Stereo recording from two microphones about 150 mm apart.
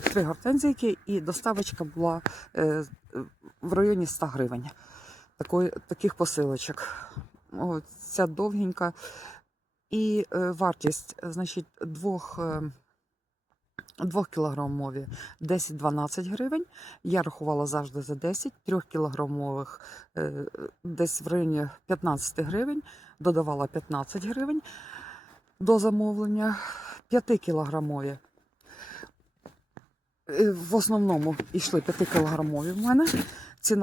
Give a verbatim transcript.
три гортензійки, і доставочка була е, в районі ста гривень. Такої, таких посилочок. О, ця довгенька. І е, вартість, значить, двох, е, двохкілограмові десять-дванадцять гривень. Я рахувала завжди за десять, трьохкілограмових е, десь в районі п'ятнадцять гривень, додавала п'ятнадцять гривень до замовлення. п'ятикілограмові. В основному йшли п'ятикілограмові в мене. Ціна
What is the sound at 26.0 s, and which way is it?
Speech, 20° left (ahead or behind).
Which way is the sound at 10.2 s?
25° left (ahead or behind).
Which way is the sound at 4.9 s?
Centre (ahead or behind).